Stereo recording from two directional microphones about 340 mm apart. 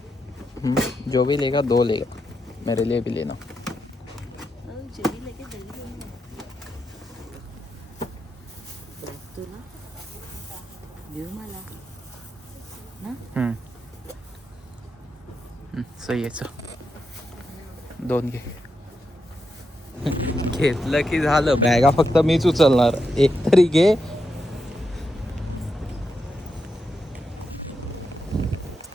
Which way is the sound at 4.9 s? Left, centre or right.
Centre.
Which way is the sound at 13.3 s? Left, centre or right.
Centre.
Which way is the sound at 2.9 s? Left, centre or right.
Left.